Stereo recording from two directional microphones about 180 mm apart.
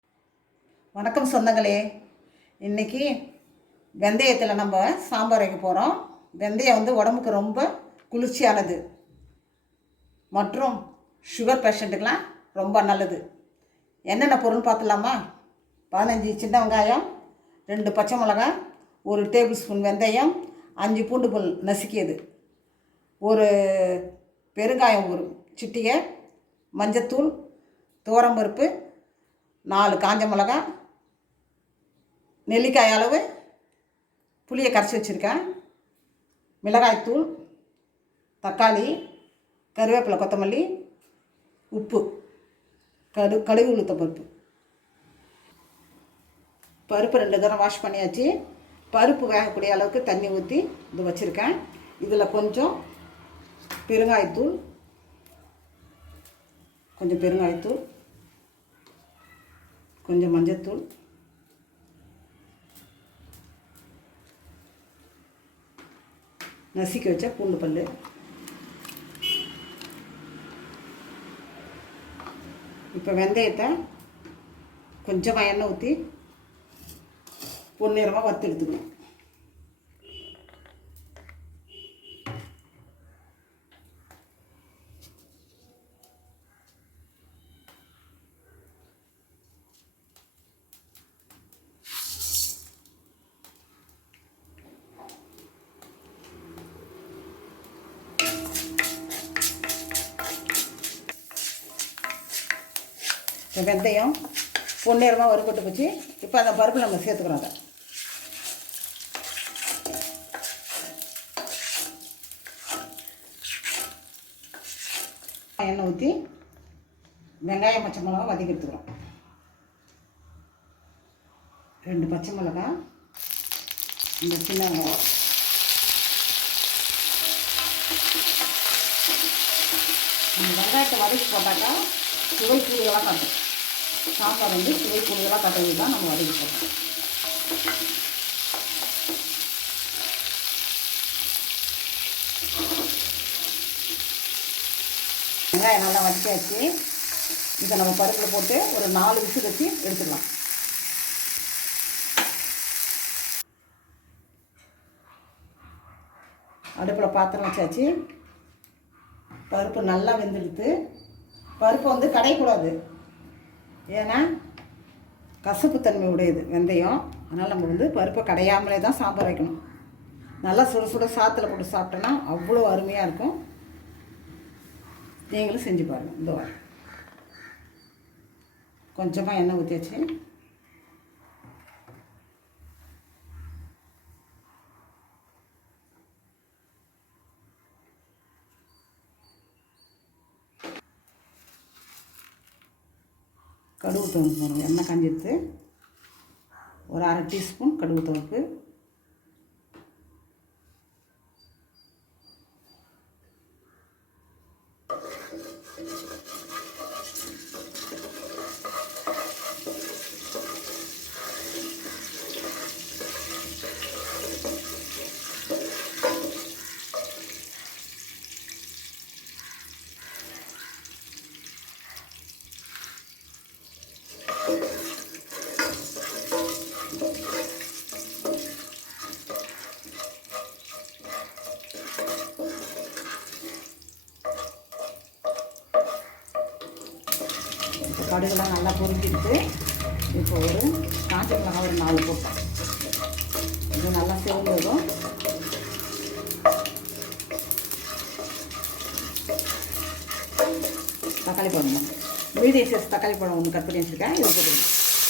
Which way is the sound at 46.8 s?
55° left (ahead or behind).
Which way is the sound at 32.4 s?
Centre (ahead or behind).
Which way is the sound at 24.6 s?
Centre (ahead or behind).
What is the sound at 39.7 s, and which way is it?
A woman's voice, 5° right (ahead or behind).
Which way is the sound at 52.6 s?
50° left (ahead or behind).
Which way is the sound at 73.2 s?
55° left (ahead or behind).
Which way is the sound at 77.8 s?
55° left (ahead or behind).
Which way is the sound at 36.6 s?
5° right (ahead or behind).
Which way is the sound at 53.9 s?
55° left (ahead or behind).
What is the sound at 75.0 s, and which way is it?
A woman's voice, 55° left (ahead or behind).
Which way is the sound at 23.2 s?
Centre (ahead or behind).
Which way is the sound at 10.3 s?
Centre (ahead or behind).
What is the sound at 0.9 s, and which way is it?
A woman's voice, centre (ahead or behind).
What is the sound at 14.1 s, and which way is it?
A woman's voice, centre (ahead or behind).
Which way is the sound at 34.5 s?
Centre (ahead or behind).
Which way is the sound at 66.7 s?
55° left (ahead or behind).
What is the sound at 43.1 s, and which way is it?
A woman's voice, 5° right (ahead or behind).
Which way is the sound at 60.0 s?
55° left (ahead or behind).